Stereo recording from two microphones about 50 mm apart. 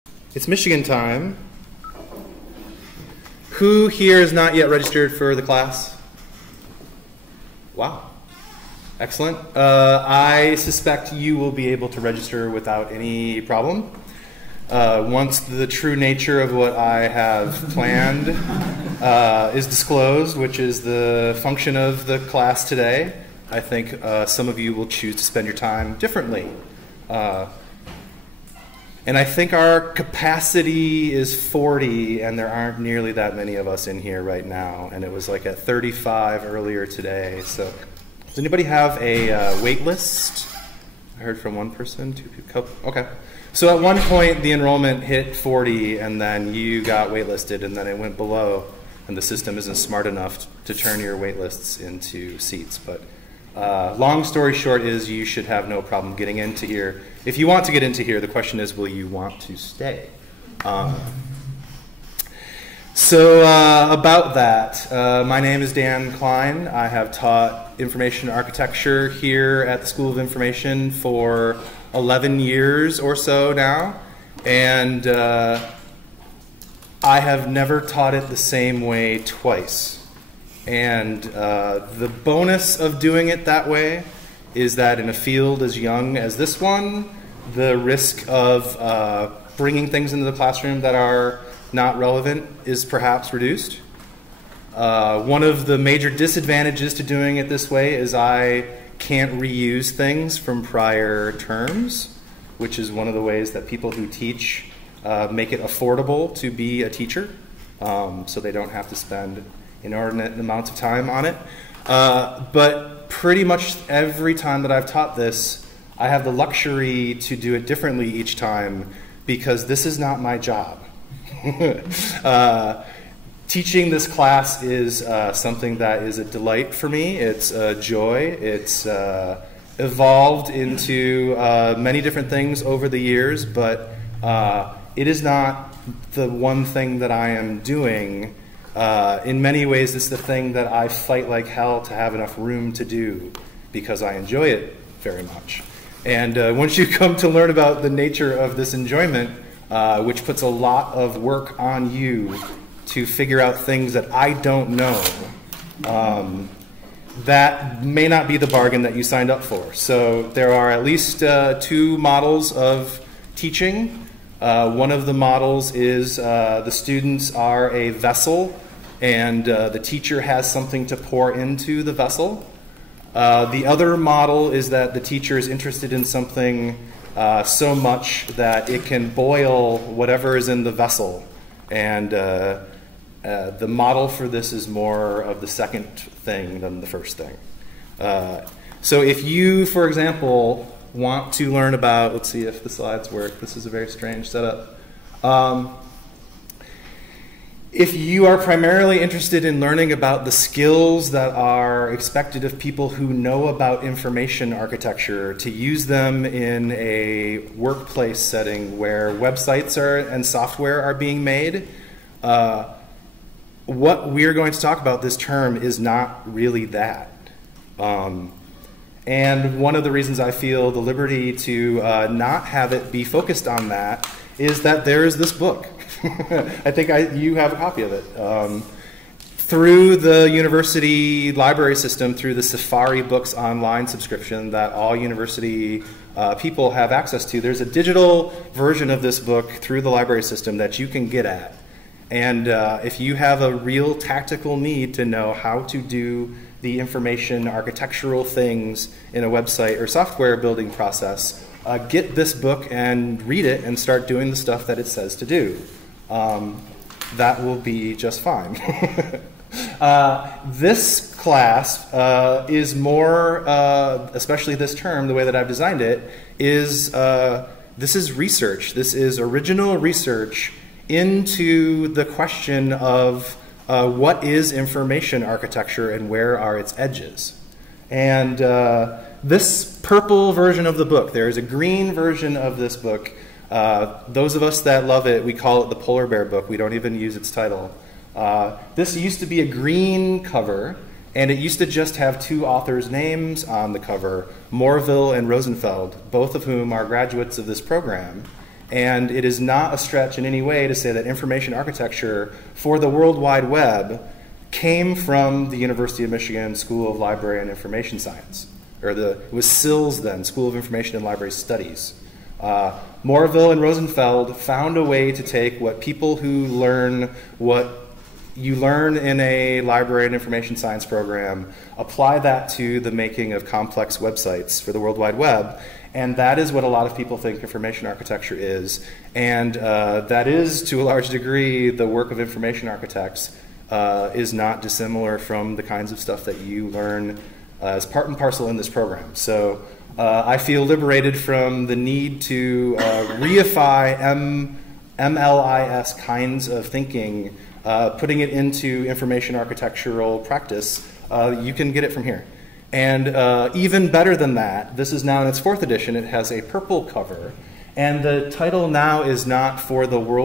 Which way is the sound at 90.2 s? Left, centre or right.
Left.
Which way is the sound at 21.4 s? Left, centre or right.
Left.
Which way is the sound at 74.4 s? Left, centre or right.
Left.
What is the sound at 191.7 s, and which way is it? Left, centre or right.
A man's voice, left.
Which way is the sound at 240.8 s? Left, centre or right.
Left.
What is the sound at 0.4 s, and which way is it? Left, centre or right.
Speech, left.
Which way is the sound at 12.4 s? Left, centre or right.
Left.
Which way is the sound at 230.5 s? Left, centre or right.
Left.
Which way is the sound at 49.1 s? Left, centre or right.
Centre.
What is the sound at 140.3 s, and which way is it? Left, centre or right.
Speech, left.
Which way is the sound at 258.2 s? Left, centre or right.
Left.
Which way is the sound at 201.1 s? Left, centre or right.
Left.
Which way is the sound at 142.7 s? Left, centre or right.
Left.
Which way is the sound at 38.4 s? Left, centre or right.
Left.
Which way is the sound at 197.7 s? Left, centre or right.
Left.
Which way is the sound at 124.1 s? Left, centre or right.
Left.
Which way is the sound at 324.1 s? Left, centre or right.
Left.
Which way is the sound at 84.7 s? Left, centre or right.
Left.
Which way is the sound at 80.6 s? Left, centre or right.
Left.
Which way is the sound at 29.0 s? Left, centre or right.
Left.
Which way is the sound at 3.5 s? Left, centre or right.
Left.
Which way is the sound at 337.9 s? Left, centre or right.
Left.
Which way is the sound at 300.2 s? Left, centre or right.
Left.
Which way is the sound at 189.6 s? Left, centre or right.
Left.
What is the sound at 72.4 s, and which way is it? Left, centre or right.
Speech, left.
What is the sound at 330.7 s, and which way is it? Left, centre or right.
Speech, left.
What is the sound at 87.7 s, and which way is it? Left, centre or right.
Speech, left.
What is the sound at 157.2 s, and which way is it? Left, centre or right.
Speech, left.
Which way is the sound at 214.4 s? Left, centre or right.
Left.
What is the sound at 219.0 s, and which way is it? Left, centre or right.
Speech, left.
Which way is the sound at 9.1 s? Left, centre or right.
Left.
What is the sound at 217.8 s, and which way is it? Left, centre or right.
Speech, left.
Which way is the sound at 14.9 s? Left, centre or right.
Left.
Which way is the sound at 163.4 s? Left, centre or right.
Left.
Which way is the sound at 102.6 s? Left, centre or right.
Left.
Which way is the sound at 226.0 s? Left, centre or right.
Left.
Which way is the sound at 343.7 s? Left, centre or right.
Left.